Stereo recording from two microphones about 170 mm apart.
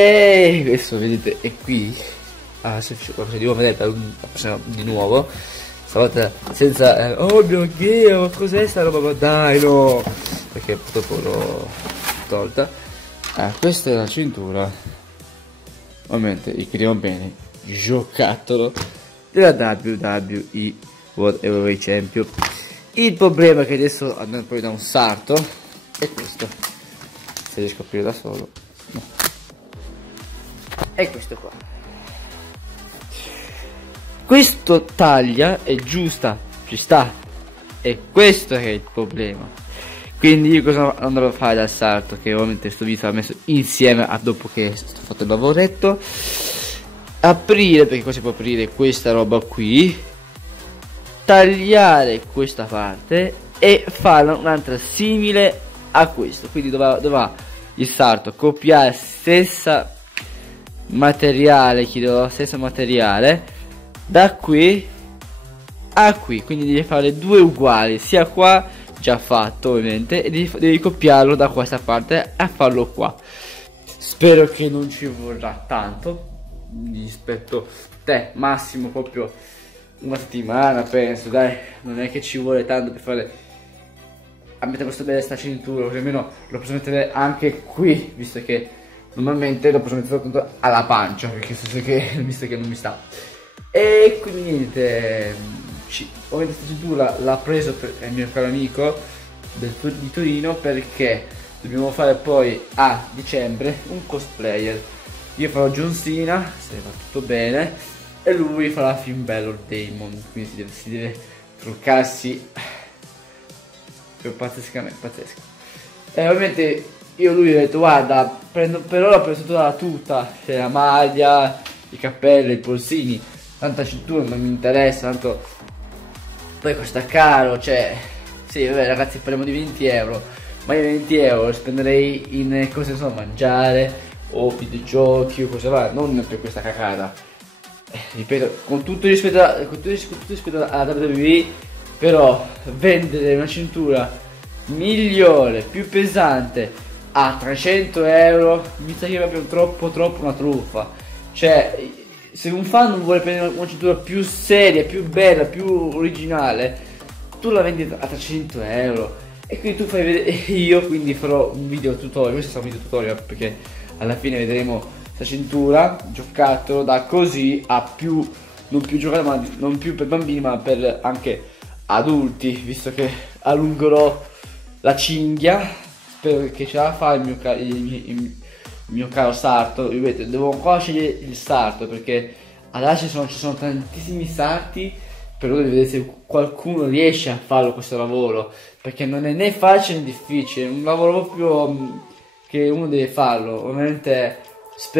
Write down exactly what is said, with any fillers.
E questo vedete è qui. Ah, se c'è qualcosa di nuovo, vedete, di nuovo. Stavolta senza eh, oh mio Dio, cos'è sta roba? Ma dai, no, perché purtroppo l'ho tolta. Ah, questa è la cintura. Ovviamente vi chiediamo bene, giocattolo della W W E World Heavyweight Champion. Il problema è che adesso andiamo poi da un salto è questo, se riesco a aprire da solo, no. È questo qua. Questo taglia è giusta, ci sta, e questo è il problema. Quindi io cosa andrò a fare dal salto, che ovviamente sto video l'ho messo insieme a dopo che ho fatto il lavoretto. Aprire, perché qua si può aprire questa roba qui, tagliare questa parte e farla un'altra simile a questo. Quindi dovrà, dovrà il salto copiare stessa materiale, chiedo stesso materiale da qui a qui, quindi devi fare due uguali, sia qua già fatto ovviamente, e devi, devi copiarlo da questa parte a farlo qua. Spero che non ci vorrà tanto, rispetto te massimo proprio una settimana penso, dai, non è che ci vuole tanto per fare a mettere questo bene sta cintura, così almeno lo posso mettere anche qui, visto che normalmente lo posso mettere soltanto alla pancia, perché so che visto che non mi sta. E quindi niente, ovviamente questa cintura l'ha preso per il mio caro amico del, di Torino, perché dobbiamo fare poi a dicembre un cosplayer. Io farò John Cena, se va tutto bene, e lui farà Finn Balor Damon, quindi si deve, si deve truccarsi per pazzescamente pazzesco. E ovviamente io lui ho detto guarda, prendo, per ora ho preso tutta la tuta, cioè la maglia, i cappelli, i polsini, tanta cintura non mi interessa, tanto poi costa caro, cioè sì vabbè ragazzi, parliamo di venti euro, ma io venti euro li spenderei in cose, insomma, mangiare o videogiochi o cose varie, non per questa cacata. Eh, ripeto, con tutto il rispetto, con tutto il rispetto alla W W E, però vendere una cintura migliore, più pesante a trecento euro mi sa che è proprio troppo troppo una truffa. Cioè, se un fan non vuole prendere una cintura più seria, più bella, più originale, tu la vendi a trecento euro. E quindi tu fai vedere, io quindi farò un video tutorial, questo sarà un video tutorial perché alla fine vedremo questa cintura, giocattolo da così a più, non più giocato, ma non più per bambini ma per anche adulti, visto che allungherò la cinghia, spero che ce la fa il mio, il mio, il mio caro sarto. Vedete, devo ancora scegliere il sarto perché adesso ci sono, ci sono tantissimi sarti, però devo vedere se qualcuno riesce a farlo questo lavoro, perché non è né facile né difficile, è un lavoro proprio che uno deve farlo. Ovviamente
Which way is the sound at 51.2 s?
5° left (ahead or behind).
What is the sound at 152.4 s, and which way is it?
A man's voice, 10° left (ahead or behind).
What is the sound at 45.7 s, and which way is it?
Speech, 10° left (ahead or behind).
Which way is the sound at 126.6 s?
5° left (ahead or behind).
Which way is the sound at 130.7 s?
10° left (ahead or behind).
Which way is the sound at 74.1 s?
40° left (ahead or behind).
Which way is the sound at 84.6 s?
5° left (ahead or behind).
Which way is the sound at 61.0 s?
10° left (ahead or behind).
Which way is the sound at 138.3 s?
5° left (ahead or behind).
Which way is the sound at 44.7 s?
30° left (ahead or behind).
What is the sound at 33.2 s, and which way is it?
Music, 10° left (ahead or behind).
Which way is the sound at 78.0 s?
15° left (ahead or behind).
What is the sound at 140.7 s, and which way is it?
Speech, 5° left (ahead or behind).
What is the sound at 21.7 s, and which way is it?
A man's voice, 15° left (ahead or behind).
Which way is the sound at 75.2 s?
5° left (ahead or behind).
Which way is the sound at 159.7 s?
10° left (ahead or behind).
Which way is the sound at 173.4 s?
Centre (ahead or behind).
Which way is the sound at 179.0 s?
Centre (ahead or behind).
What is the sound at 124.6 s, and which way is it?
Speech, 5° left (ahead or behind).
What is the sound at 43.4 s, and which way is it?
Speech, 10° left (ahead or behind).